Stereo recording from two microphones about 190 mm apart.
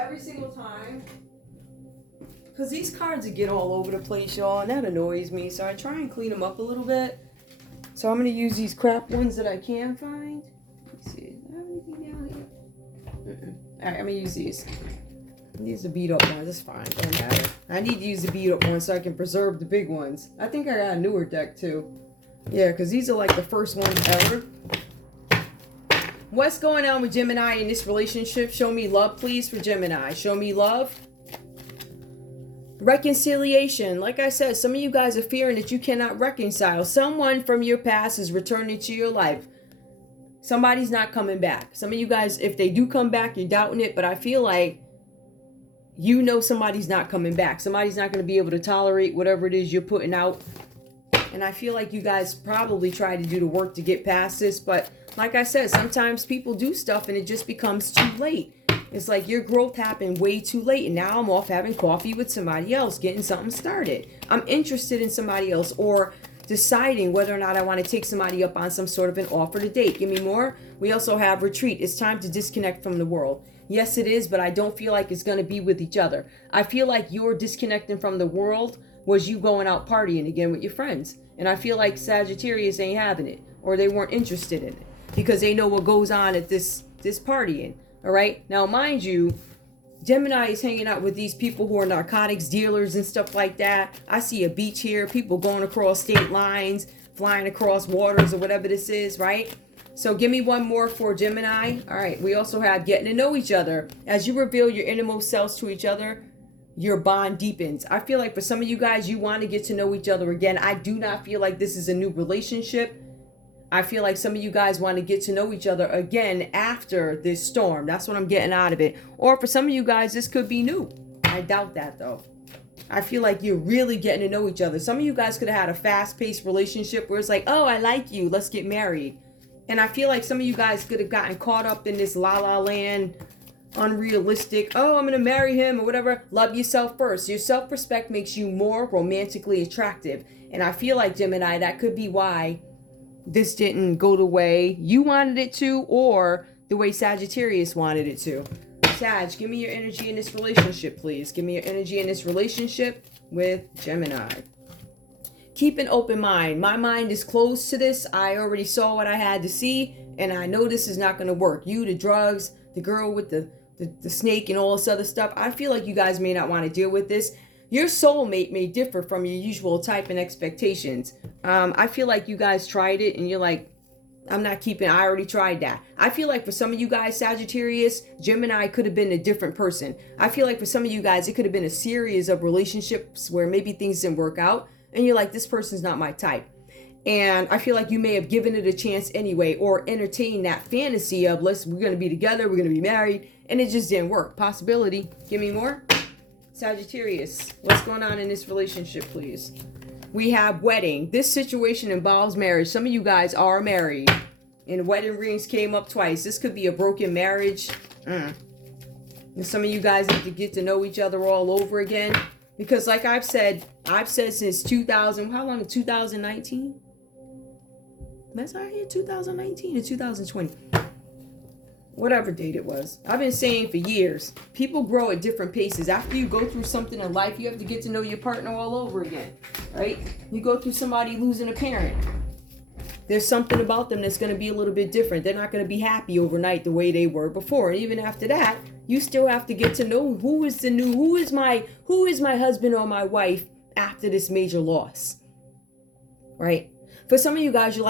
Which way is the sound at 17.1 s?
35° left (ahead or behind).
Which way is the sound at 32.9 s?
40° left (ahead or behind).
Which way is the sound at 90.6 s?
60° left (ahead or behind).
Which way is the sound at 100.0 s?
50° left (ahead or behind).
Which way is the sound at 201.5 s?
55° left (ahead or behind).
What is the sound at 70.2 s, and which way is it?
Speech, 60° left (ahead or behind).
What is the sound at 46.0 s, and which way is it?
Speech, 40° left (ahead or behind).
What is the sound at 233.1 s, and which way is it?
Speech, 40° left (ahead or behind).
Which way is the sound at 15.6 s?
50° left (ahead or behind).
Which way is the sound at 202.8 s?
60° left (ahead or behind).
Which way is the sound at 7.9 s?
10° right (ahead or behind).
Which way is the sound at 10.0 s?
50° left (ahead or behind).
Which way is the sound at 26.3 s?
55° left (ahead or behind).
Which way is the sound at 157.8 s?
50° left (ahead or behind).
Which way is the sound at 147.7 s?
45° left (ahead or behind).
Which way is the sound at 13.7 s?
55° left (ahead or behind).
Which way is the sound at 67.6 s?
45° left (ahead or behind).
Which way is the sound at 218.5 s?
45° left (ahead or behind).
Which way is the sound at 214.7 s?
60° left (ahead or behind).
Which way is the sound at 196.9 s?
55° left (ahead or behind).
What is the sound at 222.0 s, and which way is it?
Speech, 55° left (ahead or behind).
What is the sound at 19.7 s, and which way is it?
Speech, 55° left (ahead or behind).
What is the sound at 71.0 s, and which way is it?
Speech, 45° left (ahead or behind).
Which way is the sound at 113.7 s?
45° left (ahead or behind).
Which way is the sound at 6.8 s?
30° right (ahead or behind).